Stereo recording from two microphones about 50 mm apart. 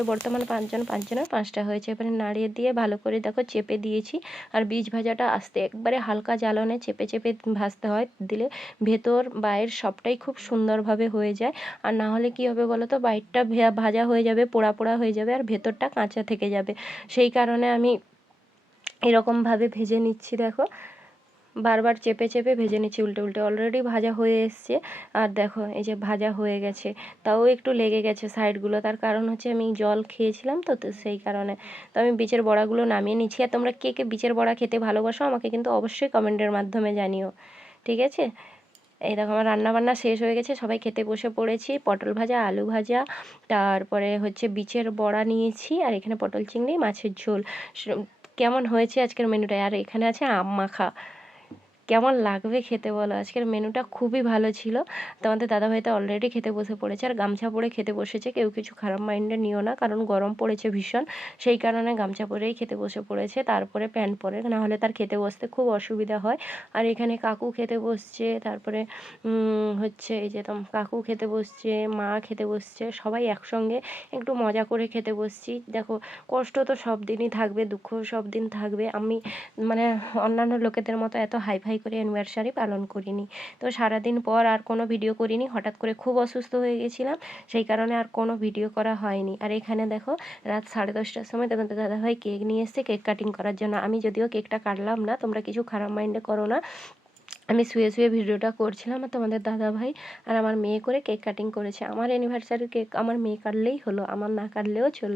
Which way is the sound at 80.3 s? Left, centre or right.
Left.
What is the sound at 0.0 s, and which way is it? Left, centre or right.
A woman's voice, centre.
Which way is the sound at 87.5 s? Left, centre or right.
Right.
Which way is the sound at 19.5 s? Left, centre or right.
Right.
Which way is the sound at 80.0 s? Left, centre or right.
Left.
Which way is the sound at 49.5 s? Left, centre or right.
Centre.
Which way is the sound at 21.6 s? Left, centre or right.
Right.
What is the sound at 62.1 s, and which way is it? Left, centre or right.
Speech, right.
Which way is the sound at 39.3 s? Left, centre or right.
Centre.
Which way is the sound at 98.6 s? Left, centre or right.
Centre.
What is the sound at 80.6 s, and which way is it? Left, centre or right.
Speech, centre.